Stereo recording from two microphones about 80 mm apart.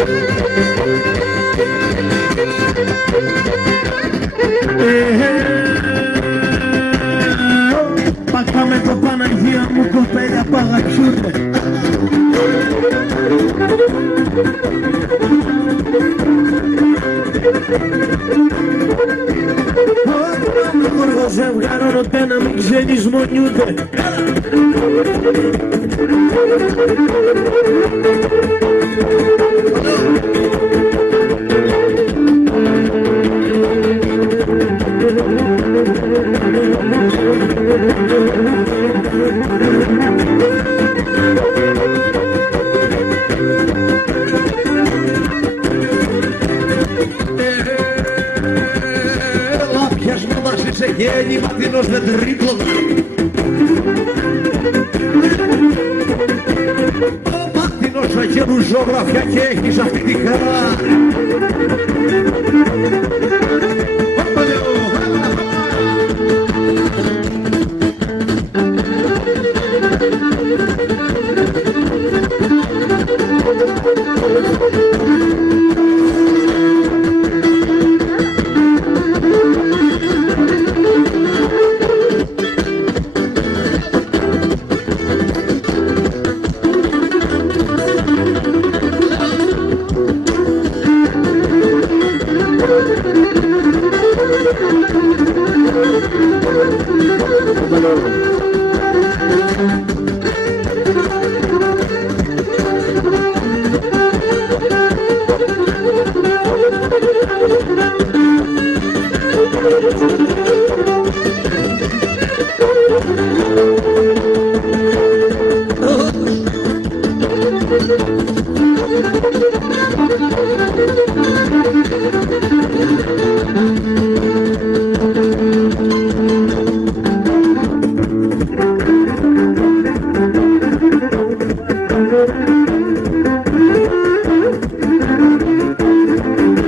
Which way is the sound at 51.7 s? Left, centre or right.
Left.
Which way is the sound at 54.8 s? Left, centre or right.
Left.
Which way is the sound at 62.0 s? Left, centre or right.
Left.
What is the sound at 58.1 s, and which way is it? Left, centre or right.
Speech, left.